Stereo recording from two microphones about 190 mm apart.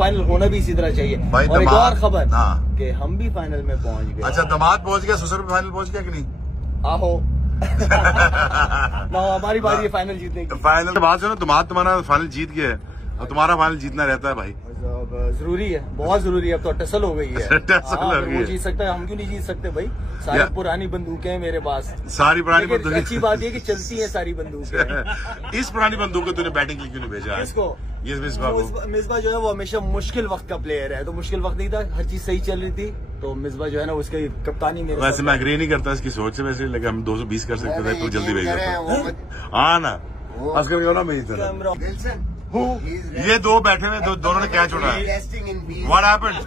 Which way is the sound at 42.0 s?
Centre (ahead or behind).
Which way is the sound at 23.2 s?
5° right (ahead or behind).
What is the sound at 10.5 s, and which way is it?
Speech, 10° right (ahead or behind).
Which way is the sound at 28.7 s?
65° left (ahead or behind).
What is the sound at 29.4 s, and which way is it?
A man's voice, centre (ahead or behind).